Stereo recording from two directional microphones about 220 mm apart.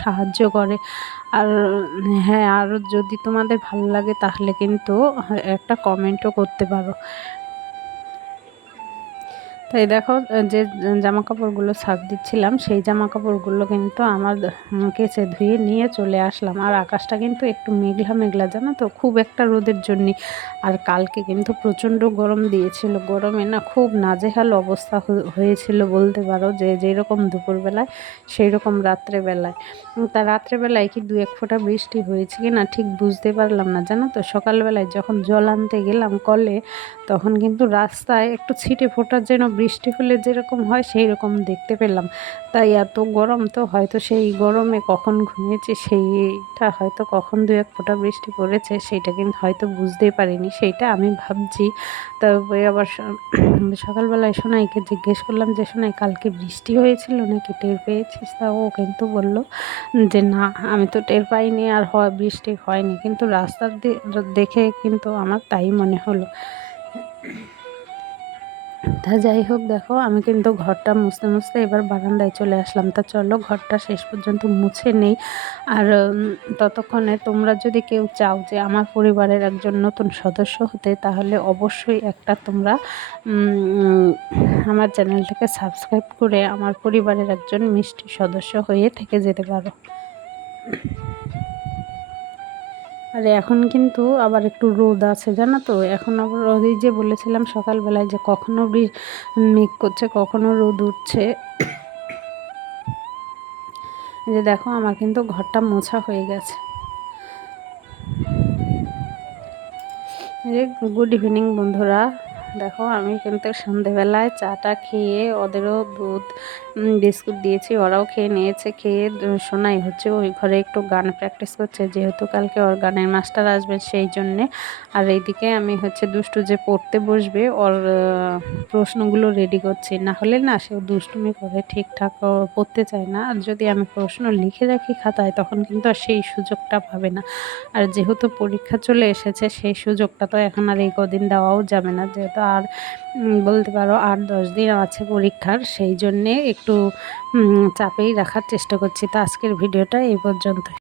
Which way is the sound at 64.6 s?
40° right (ahead or behind).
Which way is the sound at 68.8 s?
40° right (ahead or behind).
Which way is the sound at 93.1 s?
45° right (ahead or behind).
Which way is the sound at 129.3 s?
35° right (ahead or behind).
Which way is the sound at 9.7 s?
40° right (ahead or behind).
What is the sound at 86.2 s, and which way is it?
Speech, 40° right (ahead or behind).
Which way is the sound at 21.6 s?
35° right (ahead or behind).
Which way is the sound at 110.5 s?
35° right (ahead or behind).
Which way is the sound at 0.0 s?
35° right (ahead or behind).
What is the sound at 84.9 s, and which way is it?
Speech, 45° right (ahead or behind).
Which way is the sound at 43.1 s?
35° right (ahead or behind).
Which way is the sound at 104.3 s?
30° right (ahead or behind).